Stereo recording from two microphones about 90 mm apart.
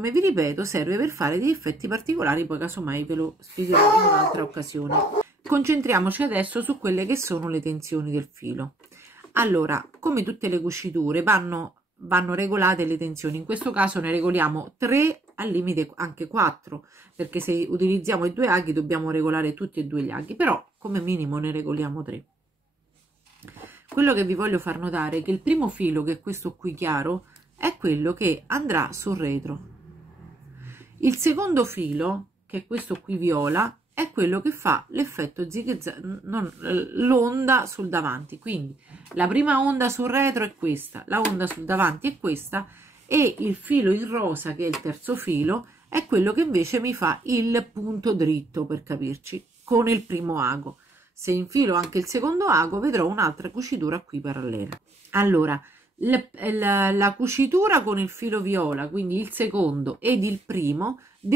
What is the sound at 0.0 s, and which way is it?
Speech, 30° right (ahead or behind).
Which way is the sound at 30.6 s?
25° right (ahead or behind).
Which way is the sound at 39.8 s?
30° right (ahead or behind).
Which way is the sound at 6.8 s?
30° right (ahead or behind).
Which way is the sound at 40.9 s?
25° right (ahead or behind).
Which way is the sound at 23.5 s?
20° right (ahead or behind).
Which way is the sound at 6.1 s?
20° right (ahead or behind).